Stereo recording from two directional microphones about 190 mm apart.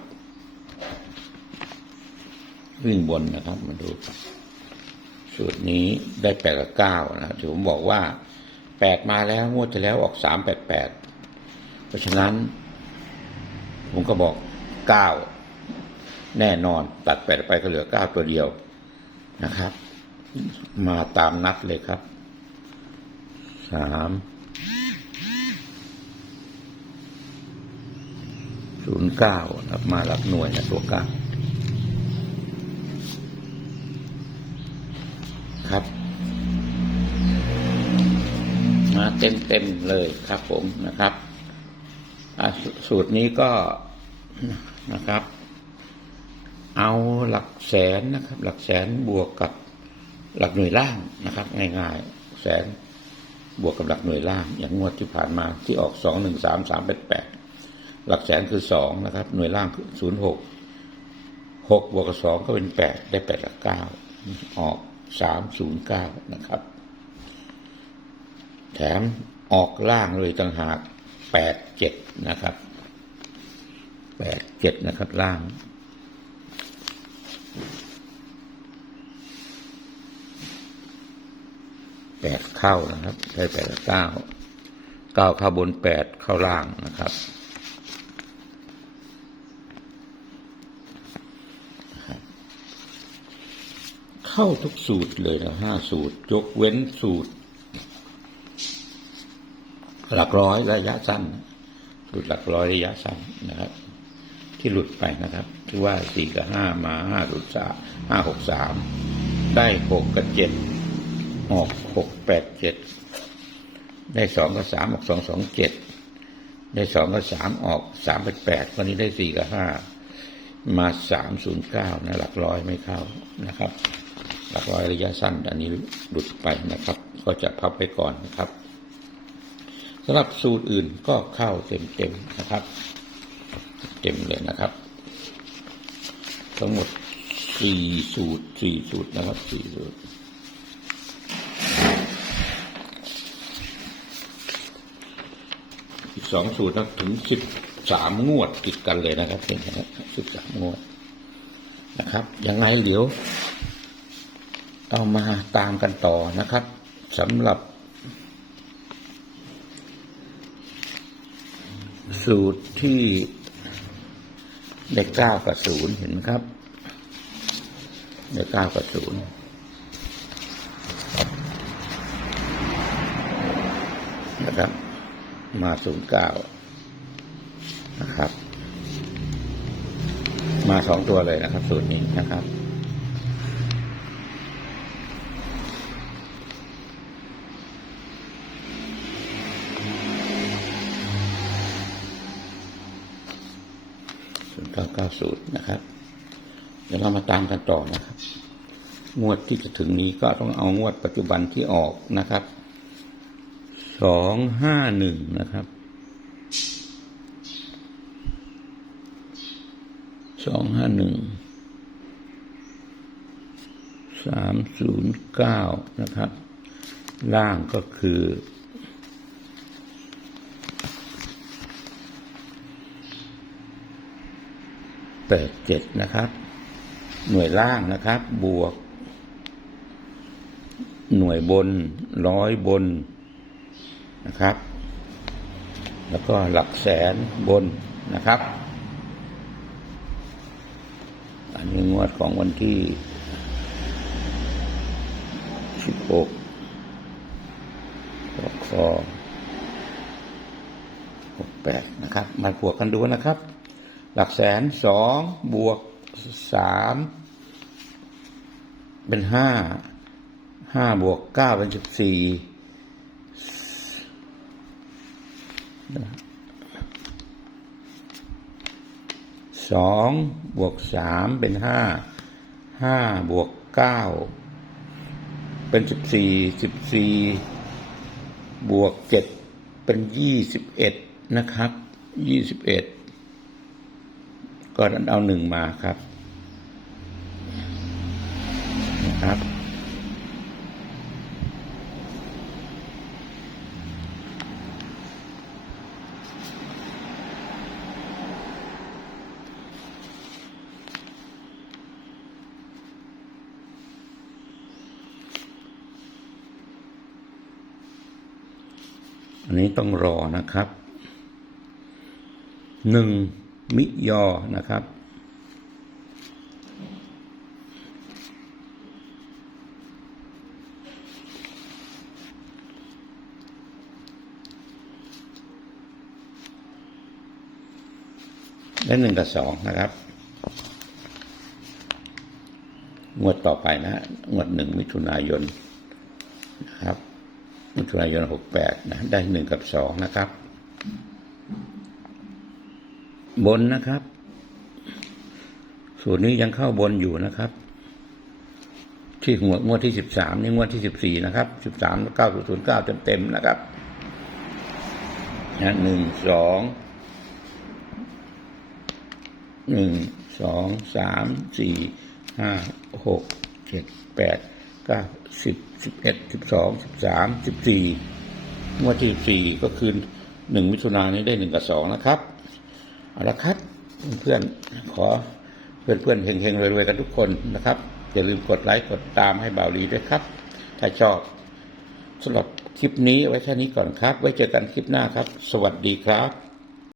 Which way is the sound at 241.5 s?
15° right (ahead or behind).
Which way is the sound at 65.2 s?
20° right (ahead or behind).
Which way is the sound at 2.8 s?
20° right (ahead or behind).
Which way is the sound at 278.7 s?
20° right (ahead or behind).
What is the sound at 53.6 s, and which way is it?
Speech, 25° right (ahead or behind).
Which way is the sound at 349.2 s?
10° right (ahead or behind).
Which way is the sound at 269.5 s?
15° right (ahead or behind).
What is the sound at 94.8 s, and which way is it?
Speech, 30° right (ahead or behind).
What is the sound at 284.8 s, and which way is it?
Speech, 15° right (ahead or behind).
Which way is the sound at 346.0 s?
15° right (ahead or behind).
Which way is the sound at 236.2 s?
15° right (ahead or behind).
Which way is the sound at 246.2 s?
15° right (ahead or behind).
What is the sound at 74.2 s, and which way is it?
Speech, 15° right (ahead or behind).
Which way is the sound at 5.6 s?
30° right (ahead or behind).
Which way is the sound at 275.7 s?
15° right (ahead or behind).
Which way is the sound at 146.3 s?
30° right (ahead or behind).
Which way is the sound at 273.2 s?
15° right (ahead or behind).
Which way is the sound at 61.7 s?
25° right (ahead or behind).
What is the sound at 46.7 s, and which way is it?
Speech, 20° right (ahead or behind).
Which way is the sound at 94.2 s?
30° right (ahead or behind).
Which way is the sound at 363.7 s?
15° right (ahead or behind).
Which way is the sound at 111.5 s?
15° right (ahead or behind).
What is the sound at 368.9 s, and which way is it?
A man's voice, 25° right (ahead or behind).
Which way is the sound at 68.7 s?
20° right (ahead or behind).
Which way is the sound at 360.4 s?
20° right (ahead or behind).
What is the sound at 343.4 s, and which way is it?
Speech, 10° right (ahead or behind).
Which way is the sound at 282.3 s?
Centre (ahead or behind).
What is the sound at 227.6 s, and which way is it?
Speech, 15° right (ahead or behind).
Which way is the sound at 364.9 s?
15° right (ahead or behind).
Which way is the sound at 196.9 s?
25° right (ahead or behind).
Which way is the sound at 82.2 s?
15° right (ahead or behind).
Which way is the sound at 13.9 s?
20° right (ahead or behind).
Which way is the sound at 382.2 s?
25° right (ahead or behind).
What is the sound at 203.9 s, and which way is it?
Speech, 15° right (ahead or behind).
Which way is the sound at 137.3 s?
30° right (ahead or behind).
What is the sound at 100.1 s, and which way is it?
Speech, 20° right (ahead or behind).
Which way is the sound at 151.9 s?
25° right (ahead or behind).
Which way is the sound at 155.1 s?
15° right (ahead or behind).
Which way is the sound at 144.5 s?
50° right (ahead or behind).